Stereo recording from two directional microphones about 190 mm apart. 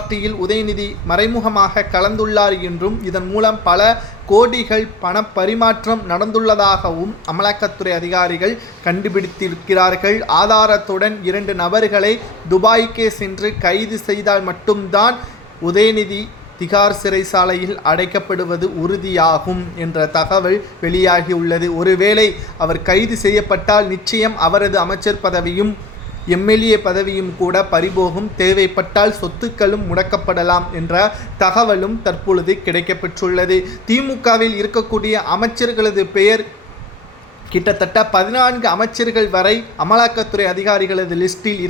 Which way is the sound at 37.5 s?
25° left (ahead or behind).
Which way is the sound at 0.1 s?
20° left (ahead or behind).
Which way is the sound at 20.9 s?
20° left (ahead or behind).